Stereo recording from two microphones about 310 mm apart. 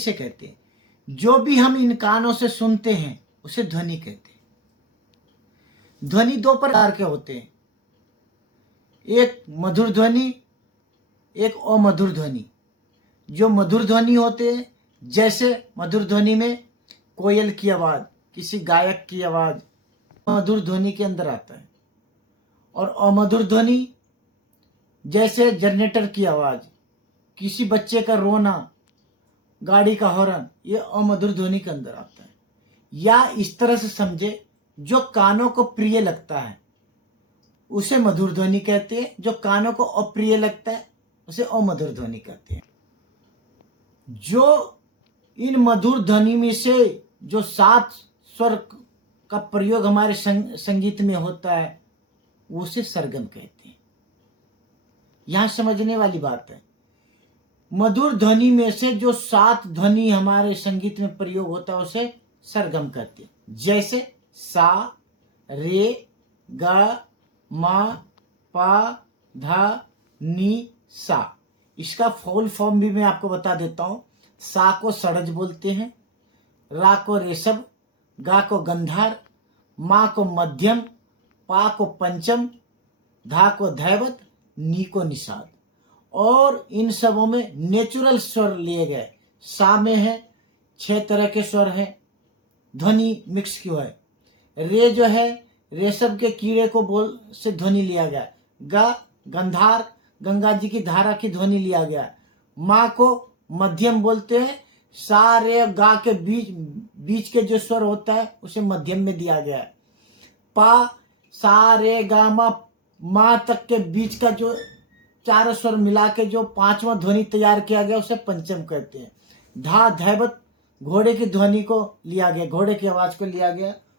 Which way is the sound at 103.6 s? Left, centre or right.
Centre.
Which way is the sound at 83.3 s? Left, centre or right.
Centre.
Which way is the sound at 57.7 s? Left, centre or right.
Centre.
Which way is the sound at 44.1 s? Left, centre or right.
Centre.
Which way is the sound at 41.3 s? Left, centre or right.
Centre.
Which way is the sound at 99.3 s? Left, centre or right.
Centre.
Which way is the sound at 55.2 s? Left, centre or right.
Centre.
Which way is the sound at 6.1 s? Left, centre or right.
Centre.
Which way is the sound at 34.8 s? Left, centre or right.
Centre.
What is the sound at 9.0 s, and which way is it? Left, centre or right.
Speech, centre.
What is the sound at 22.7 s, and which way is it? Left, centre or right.
Speech, centre.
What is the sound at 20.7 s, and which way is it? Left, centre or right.
Speech, centre.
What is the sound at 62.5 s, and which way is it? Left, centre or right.
Speech, centre.